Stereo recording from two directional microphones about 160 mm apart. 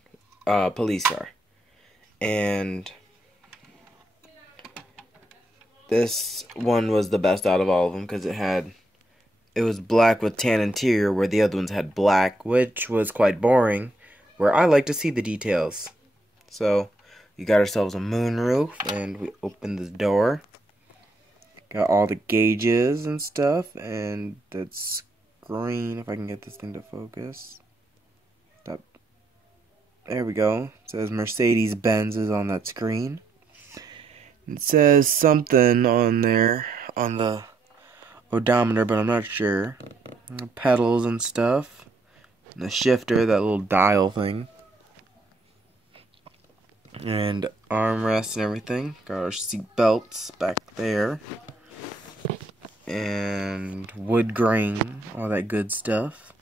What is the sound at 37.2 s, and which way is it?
Speech, 20° right (ahead or behind).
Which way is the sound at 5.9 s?
5° left (ahead or behind).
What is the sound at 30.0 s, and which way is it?
Speech, 20° right (ahead or behind).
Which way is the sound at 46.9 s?
35° right (ahead or behind).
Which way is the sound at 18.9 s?
5° right (ahead or behind).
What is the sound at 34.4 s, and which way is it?
Speech, 65° right (ahead or behind).